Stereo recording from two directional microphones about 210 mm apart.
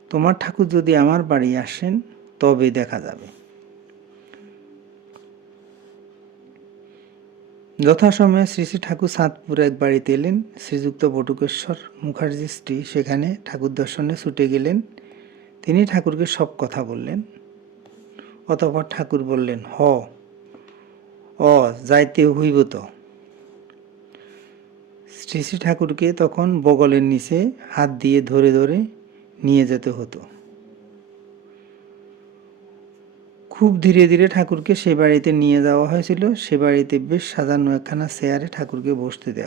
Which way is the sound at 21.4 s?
50° right (ahead or behind).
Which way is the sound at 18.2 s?
50° right (ahead or behind).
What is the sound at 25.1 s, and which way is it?
Speech, 50° right (ahead or behind).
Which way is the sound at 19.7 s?
50° right (ahead or behind).